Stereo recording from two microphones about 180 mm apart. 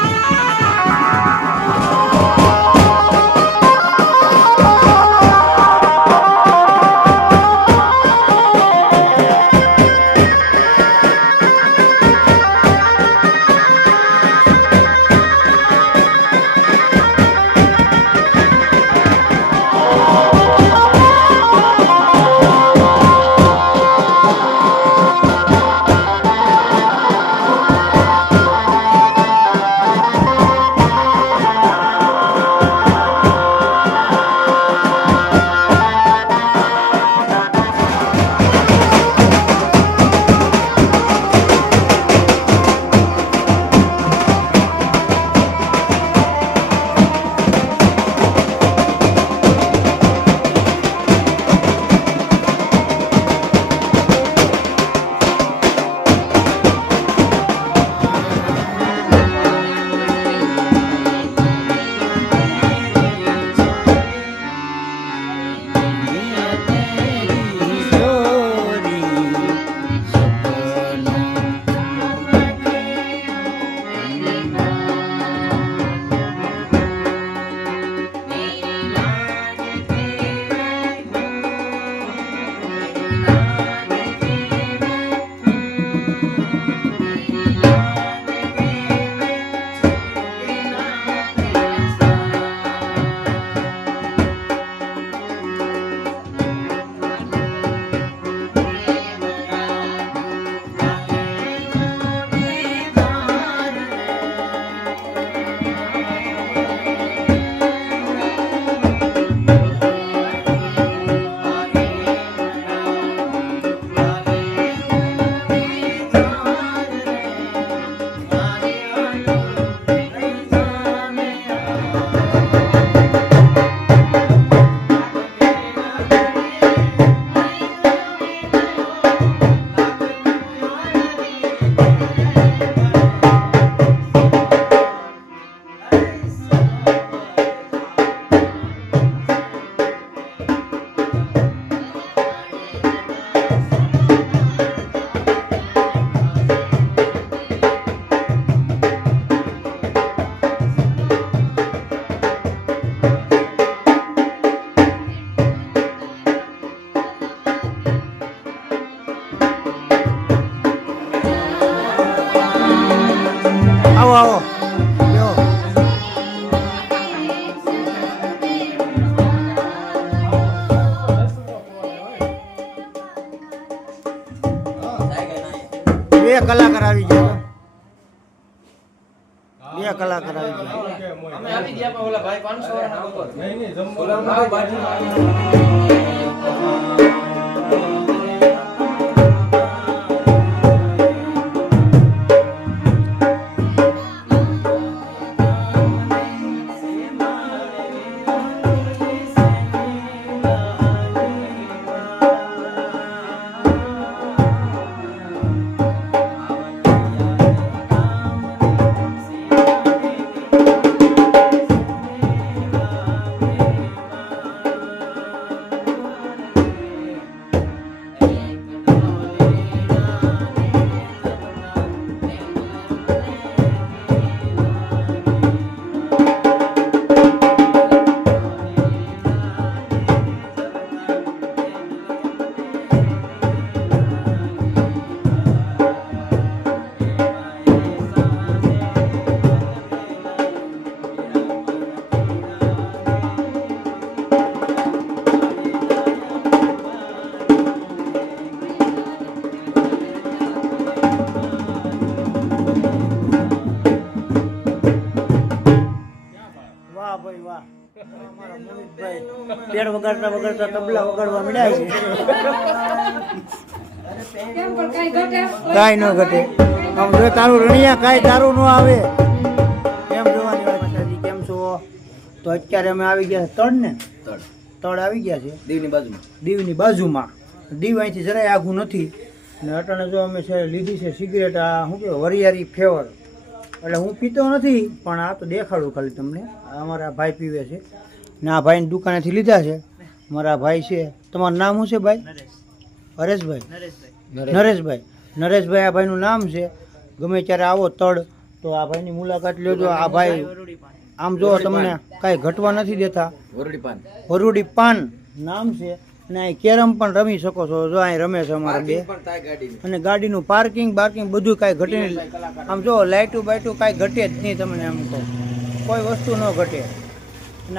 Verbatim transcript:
કલાકાર આવી ગયા. બે કલાકાર આવી ગયા અમે આવી ગયા પણ ઓલા ભાઈ પાંચસો વાળા નતો નહીં નહીં જમવા ઓલા બાજુ પેડ વગાડતા વગાડતા તબલા વગાડવા મળ્યા છે કાંઈ ન ઘટે આમ જો તારું રણિયા કાંઈ તારું ન આવે એમ જોવાની વાત છે. કેમ છો? તો અત્યારે અમે આવી ગયા તળ ને તળ તળ આવી ગયા છે દીવની બાજુમાં દીવની બાજુમાં દીવ અહીંથી જરાય આઘું નથી ને અટાણે જો અમે છે લીધી છે સિગરેટ આ શું કહેવાય વરિયારી ફેવર એટલે હું પીતો નથી પણ આ તો દેખાડું ખાલી તમને અમારા ભાઈ પીવે છે ને આ ભાઈની દુકાનેથી લીધા છે. મારા ભાઈ છે. તમારું નામ શું છે ભાઈ? હરેશભાઈ નરેશભાઈ નરેશભાઈ આ ભાઈનું નામ છે. ગમે ત્યારે આવો તળ તો આ ભાઈની મુલાકાત લેજો. આ ભાઈ આમ જો તમને કાંઈ ઘટવા નથી દેતા. વરુડી પાન વરુડી પાન નામ છે. અને અહીં કેરમ પણ રમી શકો છો. જો અહીં રમે છે અમારે બે અને ગાડીનું પાર્કિંગ બાર્કિંગ બધું કાંઈ ઘટે નહીં. આમ જો લાઇટું બાઇટું કાંઈ ઘટે જ નહીં તમને. એમ તો કોઈ વસ્તુ ન ઘટે.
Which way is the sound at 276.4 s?
15° left (ahead or behind).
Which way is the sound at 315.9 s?
Centre (ahead or behind).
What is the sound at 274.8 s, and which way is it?
Speech, centre (ahead or behind).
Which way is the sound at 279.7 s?
15° left (ahead or behind).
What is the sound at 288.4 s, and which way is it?
Speech, centre (ahead or behind).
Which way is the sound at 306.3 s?
35° right (ahead or behind).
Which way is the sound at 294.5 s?
Centre (ahead or behind).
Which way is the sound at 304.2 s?
Centre (ahead or behind).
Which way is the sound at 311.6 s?
Centre (ahead or behind).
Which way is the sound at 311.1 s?
10° left (ahead or behind).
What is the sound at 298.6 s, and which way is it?
A man's voice, 20° right (ahead or behind).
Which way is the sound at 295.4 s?
5° left (ahead or behind).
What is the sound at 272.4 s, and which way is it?
Speech, 5° left (ahead or behind).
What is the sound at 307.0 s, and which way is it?
A man's voice, 5° right (ahead or behind).